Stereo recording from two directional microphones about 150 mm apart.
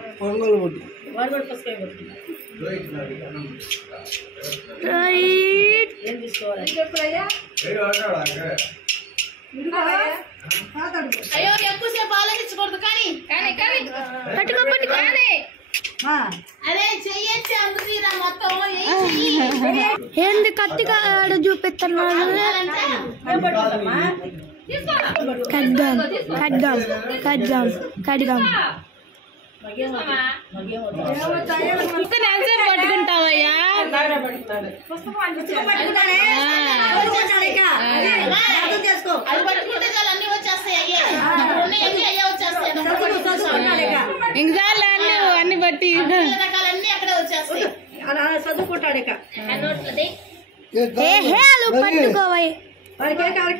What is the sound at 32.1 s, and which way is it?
A woman's voice, 40° right (ahead or behind).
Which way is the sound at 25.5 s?
30° right (ahead or behind).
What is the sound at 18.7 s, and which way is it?
Child singing, 40° right (ahead or behind).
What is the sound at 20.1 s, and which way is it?
A woman's voice, 20° right (ahead or behind).